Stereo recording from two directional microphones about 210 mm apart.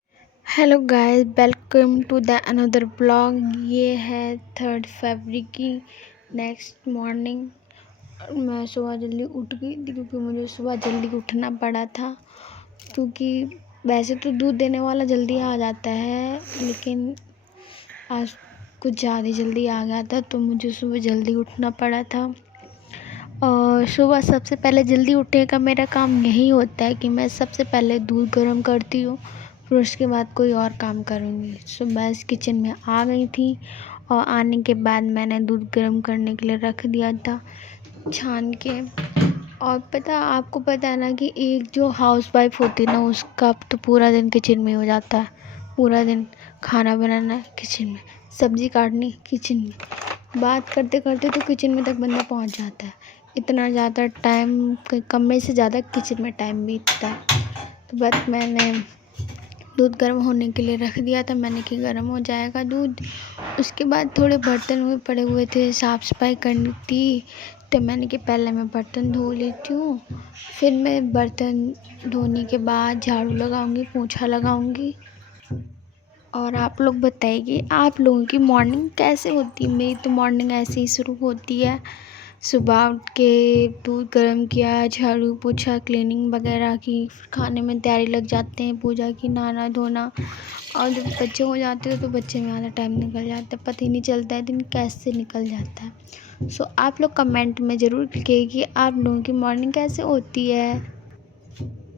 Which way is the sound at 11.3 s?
35° left (ahead or behind).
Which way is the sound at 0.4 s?
45° left (ahead or behind).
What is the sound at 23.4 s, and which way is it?
Speech, 35° left (ahead or behind).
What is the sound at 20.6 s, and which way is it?
Speech, 40° left (ahead or behind).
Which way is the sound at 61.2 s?
40° left (ahead or behind).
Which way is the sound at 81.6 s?
50° left (ahead or behind).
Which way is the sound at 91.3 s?
45° left (ahead or behind).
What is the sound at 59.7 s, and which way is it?
Speech, 40° left (ahead or behind).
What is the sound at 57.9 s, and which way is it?
Speech, 35° left (ahead or behind).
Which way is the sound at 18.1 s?
30° left (ahead or behind).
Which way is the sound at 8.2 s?
20° left (ahead or behind).